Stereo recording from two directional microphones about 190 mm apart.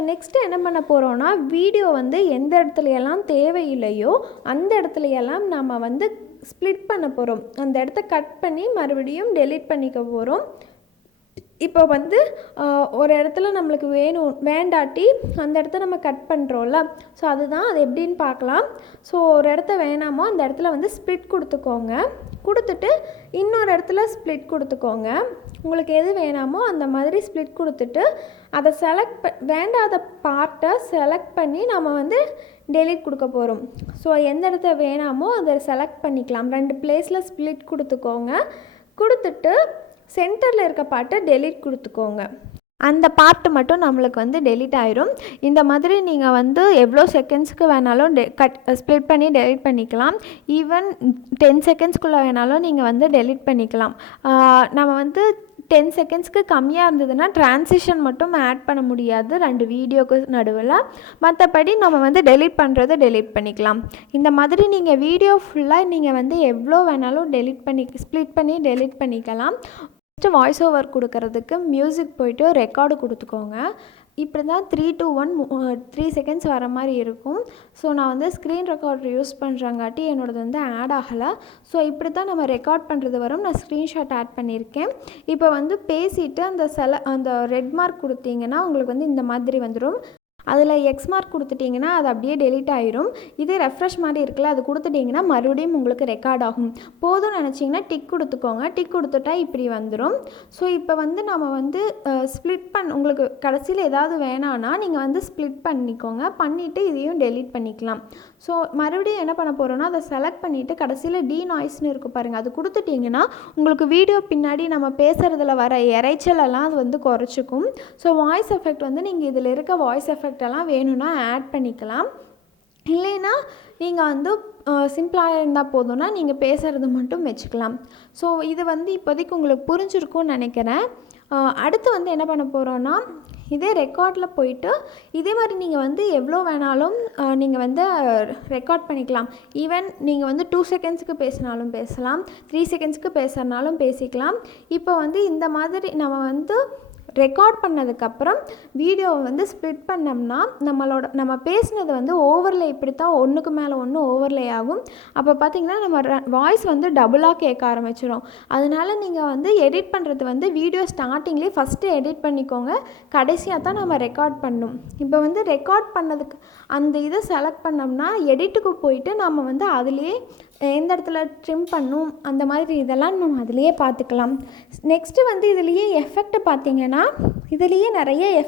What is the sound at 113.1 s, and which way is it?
A woman's voice, 35° left (ahead or behind).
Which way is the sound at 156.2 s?
45° left (ahead or behind).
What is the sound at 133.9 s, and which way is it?
A woman's voice, 25° left (ahead or behind).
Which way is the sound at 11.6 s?
35° left (ahead or behind).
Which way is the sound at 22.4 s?
25° left (ahead or behind).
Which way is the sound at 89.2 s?
25° left (ahead or behind).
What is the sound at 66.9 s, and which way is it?
A woman's voice, 35° left (ahead or behind).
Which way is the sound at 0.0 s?
25° left (ahead or behind).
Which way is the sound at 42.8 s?
45° left (ahead or behind).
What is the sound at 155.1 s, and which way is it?
A woman's voice, 40° left (ahead or behind).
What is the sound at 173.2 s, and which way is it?
A woman's voice, 15° left (ahead or behind).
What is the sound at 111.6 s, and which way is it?
A woman's voice, 20° left (ahead or behind).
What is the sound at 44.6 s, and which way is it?
A woman's voice, 40° left (ahead or behind).